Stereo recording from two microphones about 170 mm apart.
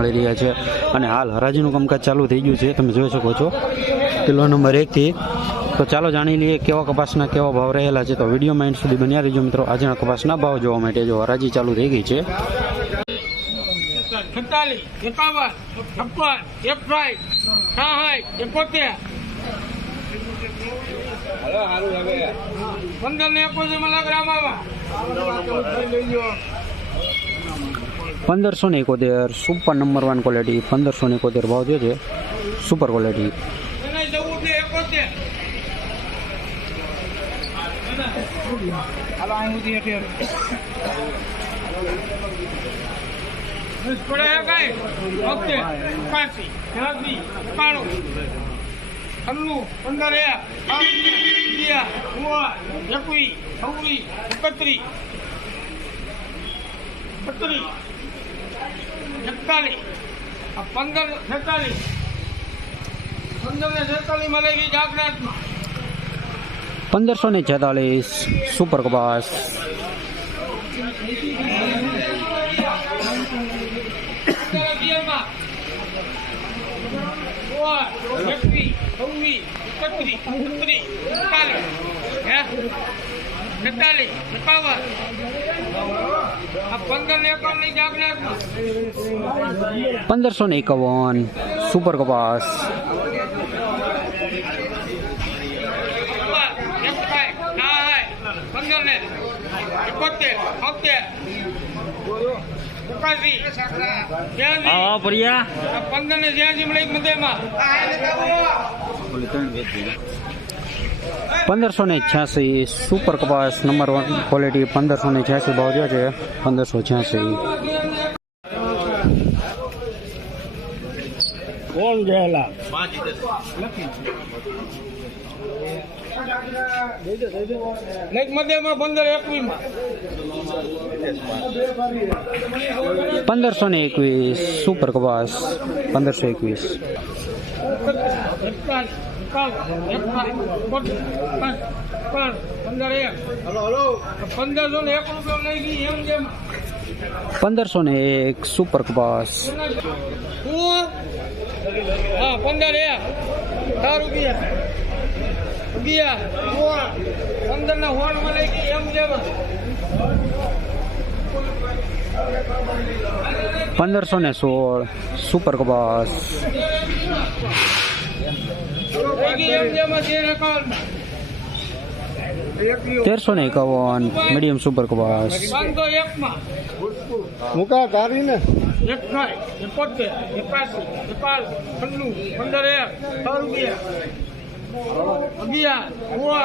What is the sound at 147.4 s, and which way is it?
A man's voice, 35° right (ahead or behind).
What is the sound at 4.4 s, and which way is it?
Speech, 20° left (ahead or behind).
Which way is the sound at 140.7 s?
Centre (ahead or behind).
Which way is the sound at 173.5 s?
20° right (ahead or behind).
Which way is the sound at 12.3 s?
Centre (ahead or behind).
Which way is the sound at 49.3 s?
Centre (ahead or behind).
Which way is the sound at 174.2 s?
35° right (ahead or behind).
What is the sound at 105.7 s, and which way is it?
A man's voice, 15° right (ahead or behind).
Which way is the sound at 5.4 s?
Centre (ahead or behind).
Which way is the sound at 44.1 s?
20° right (ahead or behind).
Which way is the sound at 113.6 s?
Centre (ahead or behind).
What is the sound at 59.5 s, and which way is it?
A man's voice, 20° right (ahead or behind).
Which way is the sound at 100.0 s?
20° right (ahead or behind).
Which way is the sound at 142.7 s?
15° right (ahead or behind).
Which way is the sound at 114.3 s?
15° right (ahead or behind).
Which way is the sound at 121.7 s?
65° right (ahead or behind).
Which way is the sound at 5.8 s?
30° right (ahead or behind).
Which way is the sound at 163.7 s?
30° right (ahead or behind).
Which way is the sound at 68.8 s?
20° right (ahead or behind).